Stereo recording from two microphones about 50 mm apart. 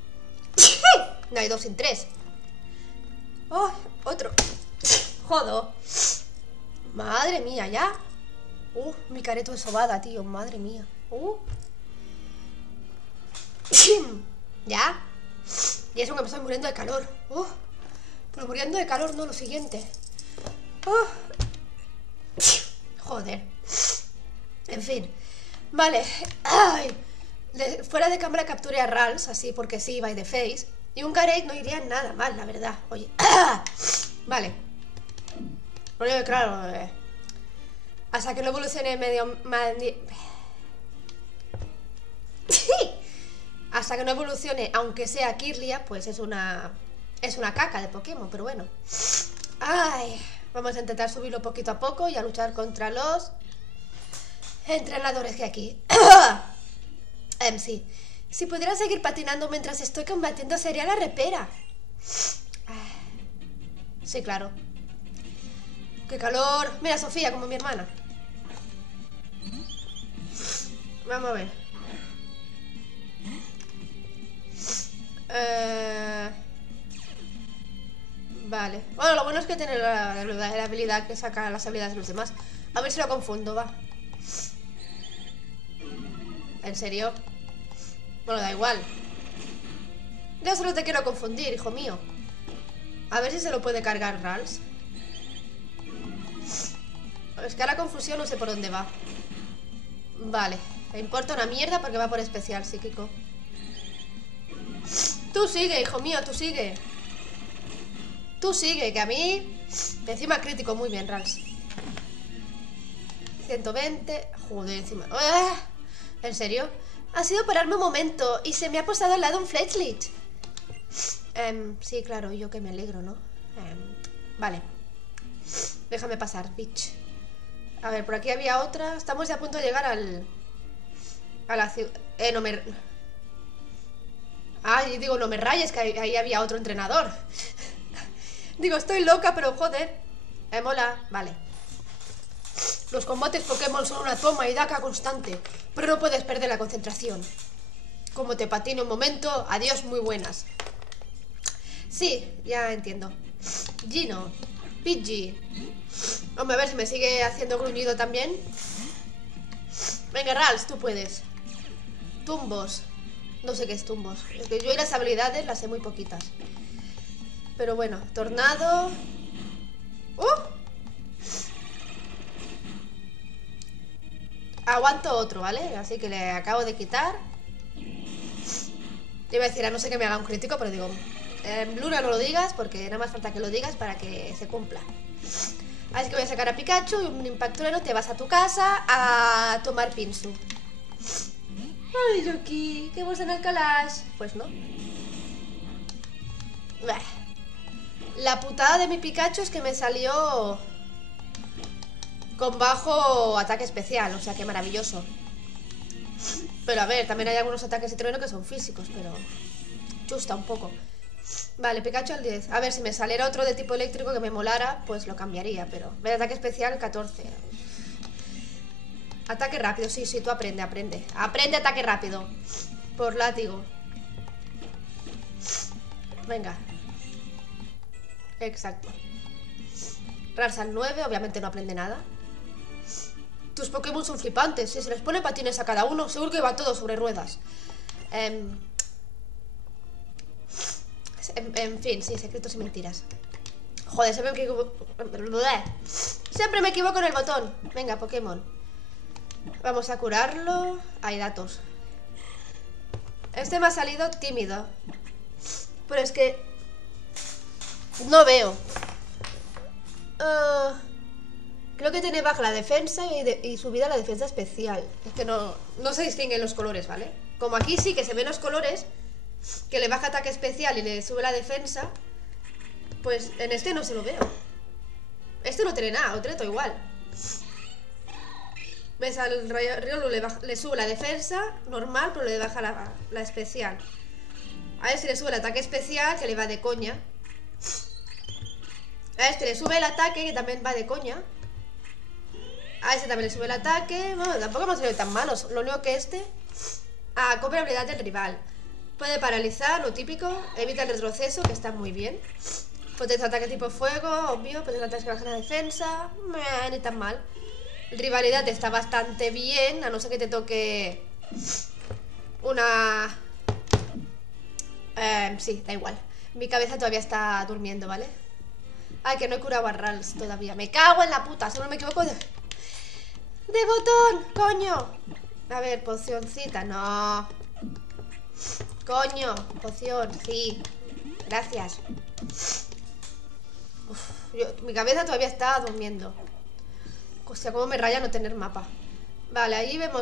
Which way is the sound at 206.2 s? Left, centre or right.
Centre.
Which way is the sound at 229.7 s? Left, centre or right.
Centre.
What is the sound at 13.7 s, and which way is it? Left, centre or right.
A woman's voice, centre.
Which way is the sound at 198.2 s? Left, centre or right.
Centre.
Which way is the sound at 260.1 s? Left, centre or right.
Centre.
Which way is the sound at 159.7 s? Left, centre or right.
Centre.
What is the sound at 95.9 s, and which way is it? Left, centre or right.
Music, centre.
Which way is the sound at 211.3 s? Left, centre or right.
Centre.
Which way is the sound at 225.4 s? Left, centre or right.
Centre.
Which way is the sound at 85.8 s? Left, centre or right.
Left.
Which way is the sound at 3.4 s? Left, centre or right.
Centre.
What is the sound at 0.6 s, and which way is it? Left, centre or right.
Sneeze, centre.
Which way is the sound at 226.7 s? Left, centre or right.
Left.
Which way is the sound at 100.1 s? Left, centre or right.
Centre.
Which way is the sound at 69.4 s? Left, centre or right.
Left.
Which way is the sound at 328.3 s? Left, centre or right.
Centre.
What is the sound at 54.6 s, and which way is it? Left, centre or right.
A woman's voice, centre.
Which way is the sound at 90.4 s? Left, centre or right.
Centre.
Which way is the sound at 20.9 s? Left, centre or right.
Centre.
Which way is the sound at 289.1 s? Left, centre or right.
Centre.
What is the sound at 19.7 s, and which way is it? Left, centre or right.
Music, centre.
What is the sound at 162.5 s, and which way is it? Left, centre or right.
A woman's voice, centre.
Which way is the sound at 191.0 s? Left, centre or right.
Centre.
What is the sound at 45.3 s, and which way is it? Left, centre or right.
A woman's voice, centre.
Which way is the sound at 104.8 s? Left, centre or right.
Centre.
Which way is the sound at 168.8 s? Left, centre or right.
Centre.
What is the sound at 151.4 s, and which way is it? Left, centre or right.
A woman's voice, centre.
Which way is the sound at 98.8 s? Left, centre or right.
Left.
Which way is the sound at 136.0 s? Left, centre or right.
Centre.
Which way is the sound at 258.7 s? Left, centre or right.
Centre.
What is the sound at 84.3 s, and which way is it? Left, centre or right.
Music, centre.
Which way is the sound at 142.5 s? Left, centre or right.
Centre.